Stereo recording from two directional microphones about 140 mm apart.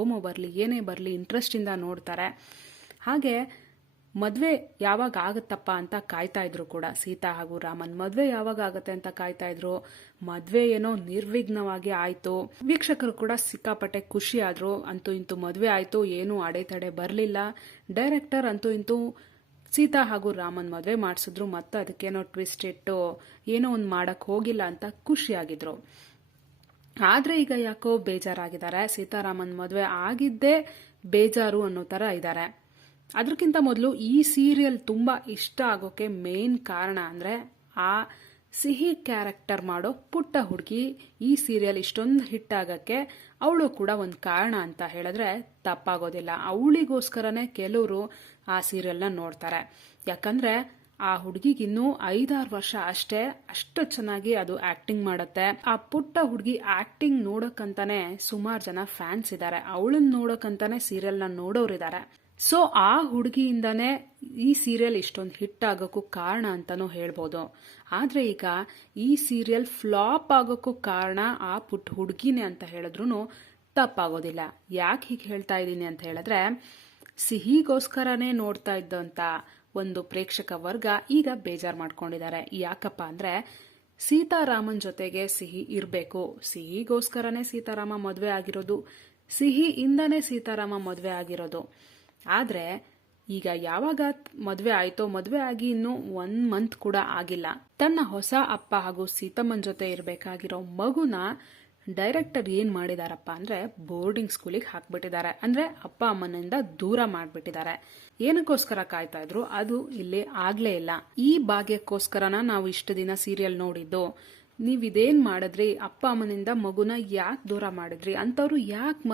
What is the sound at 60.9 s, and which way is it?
A woman's voice, 15° right (ahead or behind).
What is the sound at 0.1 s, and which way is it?
A woman's voice, 20° right (ahead or behind).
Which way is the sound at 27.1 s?
25° right (ahead or behind).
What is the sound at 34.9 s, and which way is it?
A woman's voice, 15° right (ahead or behind).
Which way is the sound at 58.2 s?
15° right (ahead or behind).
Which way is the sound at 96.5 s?
25° right (ahead or behind).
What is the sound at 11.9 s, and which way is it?
A woman's voice, 30° right (ahead or behind).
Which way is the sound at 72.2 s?
20° right (ahead or behind).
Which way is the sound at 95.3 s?
20° right (ahead or behind).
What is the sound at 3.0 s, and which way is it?
A woman's voice, 30° right (ahead or behind).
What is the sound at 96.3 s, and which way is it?
Speech, 5° right (ahead or behind).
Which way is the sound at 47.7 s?
20° right (ahead or behind).